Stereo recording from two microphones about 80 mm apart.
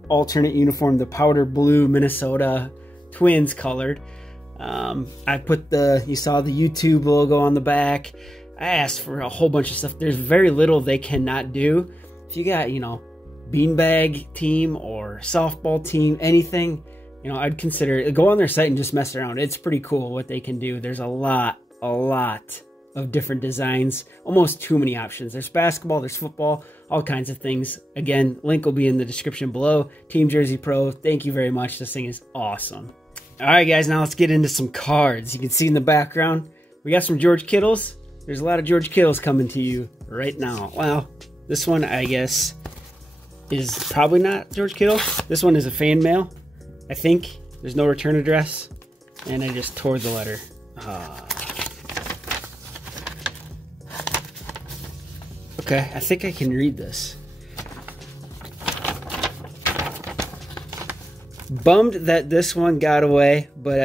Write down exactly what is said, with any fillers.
alternate uniform, the powder blue Minnesota Twins colored. Um, I put the, you saw the YouTube logo on the back. I asked for a whole bunch of stuff. There's very little they cannot do. If you got, you know, beanbag team or softball team, anything, you know, I'd consider it. Go on their site and just mess around. It's pretty cool what they can do. There's a lot, a lot of different designs, almost too many options. There's basketball, there's football, all kinds of things. Again, link will be in the description below. Team Jersey Pro, thank you very much. This thing is awesome. All right, guys, now let's get into some cards. You can see in the background, we got some George Kittles. There's a lot of George Kittles coming to you right now. Well, this one, I guess, is probably not George Kittle. This one is a fan mail, I think. There's no return address, and I just tore the letter. Uh, okay, I think I can read this. Bummed that this one got away, but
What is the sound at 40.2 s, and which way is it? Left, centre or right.
Speech, centre.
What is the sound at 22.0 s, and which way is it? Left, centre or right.
Speech, left.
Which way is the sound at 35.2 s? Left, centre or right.
Left.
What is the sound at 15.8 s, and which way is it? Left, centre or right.
Speech, left.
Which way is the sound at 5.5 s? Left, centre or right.
Left.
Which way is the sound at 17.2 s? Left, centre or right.
Left.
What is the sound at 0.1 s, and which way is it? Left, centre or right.
Speech, left.